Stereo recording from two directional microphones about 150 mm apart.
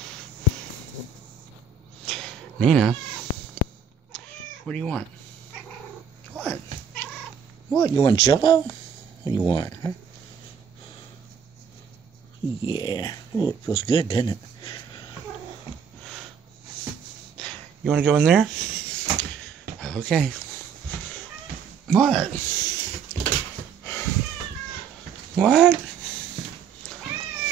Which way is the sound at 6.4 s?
10° left (ahead or behind).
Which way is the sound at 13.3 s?
15° left (ahead or behind).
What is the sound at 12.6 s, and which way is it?
Speech, 30° left (ahead or behind).